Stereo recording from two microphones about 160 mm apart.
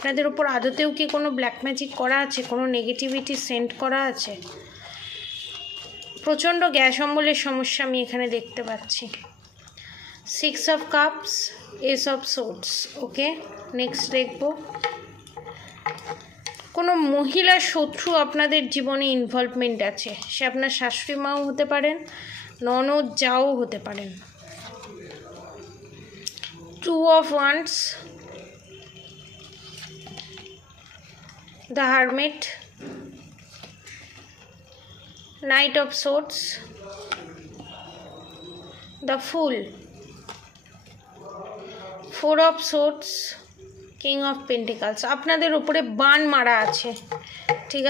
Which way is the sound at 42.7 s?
20° right (ahead or behind).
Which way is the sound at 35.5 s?
15° right (ahead or behind).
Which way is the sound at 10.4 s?
15° right (ahead or behind).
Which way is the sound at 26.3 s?
15° right (ahead or behind).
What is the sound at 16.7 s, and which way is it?
A woman's voice, 15° right (ahead or behind).